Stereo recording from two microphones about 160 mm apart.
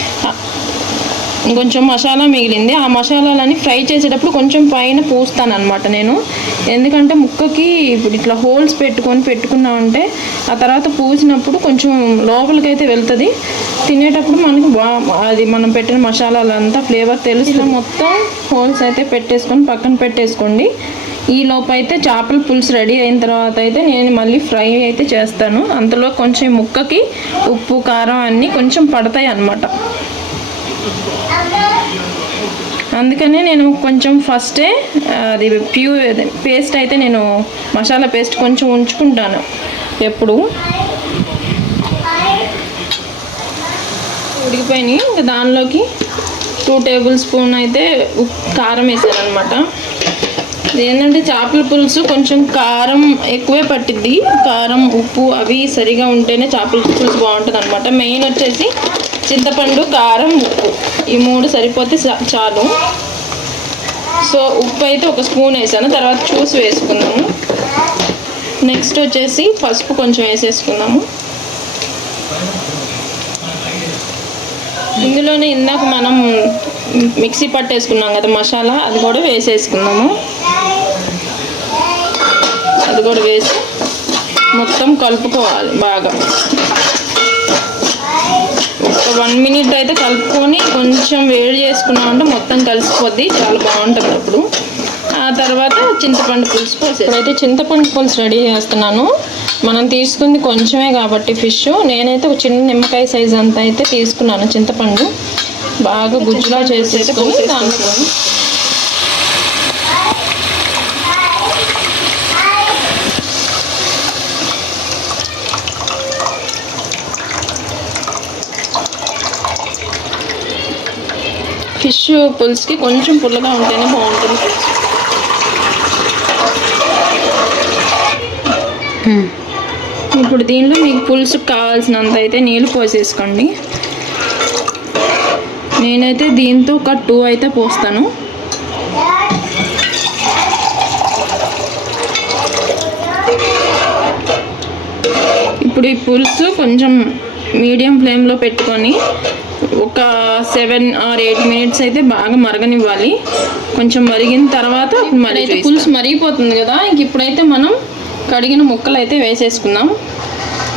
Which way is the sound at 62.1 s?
40° right (ahead or behind).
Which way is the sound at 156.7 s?
90° right.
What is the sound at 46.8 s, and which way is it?
Speech, 80° right.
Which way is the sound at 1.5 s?
55° right (ahead or behind).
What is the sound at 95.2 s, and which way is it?
Speech, 60° right (ahead or behind).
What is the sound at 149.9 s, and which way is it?
A woman's voice, 90° right.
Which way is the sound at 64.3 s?
50° right (ahead or behind).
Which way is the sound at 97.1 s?
35° right (ahead or behind).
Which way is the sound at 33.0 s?
90° right.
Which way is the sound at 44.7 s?
70° right (ahead or behind).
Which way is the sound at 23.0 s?
80° right.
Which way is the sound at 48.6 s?
60° right (ahead or behind).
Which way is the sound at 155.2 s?
70° right (ahead or behind).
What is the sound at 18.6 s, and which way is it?
A woman's voice, 90° right.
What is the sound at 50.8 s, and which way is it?
Speech, 65° right (ahead or behind).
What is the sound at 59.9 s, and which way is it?
Speech, 40° right (ahead or behind).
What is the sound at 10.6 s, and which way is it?
Speech, 90° right.